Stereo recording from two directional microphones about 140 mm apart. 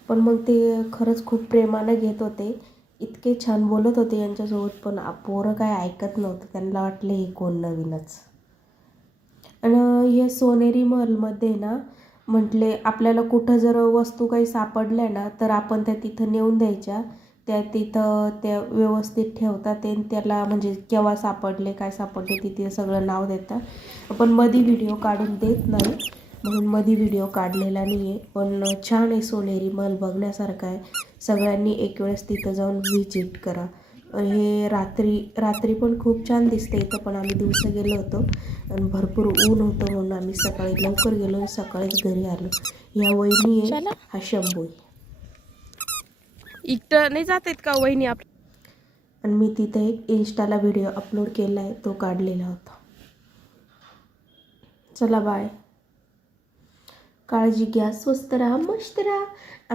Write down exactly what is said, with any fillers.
पण मग ते खरंच खूप प्रेमानं घेत होते, इतके छान बोलत होते यांच्यासोबत. पण पोरं काय ऐकत नव्हतं, त्यांना वाटलं हे कोण नवीनच. आणि हे सोनेरी महलमध्ये ना म्हटले आपल्याला कुठं जर वस्तू काही सापडल्या ना तर आपण त्या तिथं नेऊन द्यायच्या, त्या तिथं त्या व्यवस्थित ठेवतात ते, त्याला म्हणजे केव्हा सापडले काय सापडले तिथे सगळं नाव देतात. पण मध्ये व्हिडिओ काढून देत नाही म्हणून मध्ये व्हिडिओ काढलेला नाही आहे. पण छान आहे सोनेरी महल, बघण्यासारखा आहे. सगळ्यांनी एक वेळेस तिथं जाऊन व्हिजिट करा. हे रात्री रात्री पण खूप छान दिसते इथं, पण आम्ही दिवसा गेलो होतो आणि भरपूर ऊन होतं म्हणून आम्ही सकाळी लवकर गेलो आणि सकाळीच घरी आलो. ह्या वहिनी आहे, हा शंभू आहे. इकडं नाही जात आहेत का वहिनी आप. आणि मी तिथे एक इन्स्टाला व्हिडिओ अपलोड केला आहे, तो काढलेला होता. चला बाय, काळजी घ्या, स्वस्त राहा, मस्त राहा.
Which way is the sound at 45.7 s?
10° left (ahead or behind).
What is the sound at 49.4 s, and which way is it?
Speech, 20° left (ahead or behind).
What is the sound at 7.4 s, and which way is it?
A woman's voice, 20° left (ahead or behind).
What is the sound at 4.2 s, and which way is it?
Speech, centre (ahead or behind).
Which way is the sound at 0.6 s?
10° left (ahead or behind).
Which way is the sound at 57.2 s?
15° left (ahead or behind).